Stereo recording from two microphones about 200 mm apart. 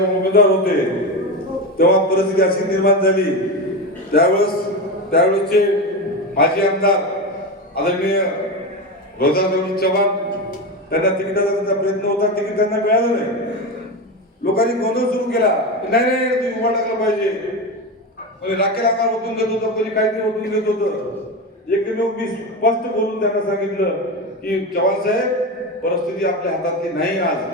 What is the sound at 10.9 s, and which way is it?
Speech, 50° left (ahead or behind).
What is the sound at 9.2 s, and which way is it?
Speech, 50° left (ahead or behind).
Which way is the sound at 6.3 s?
50° left (ahead or behind).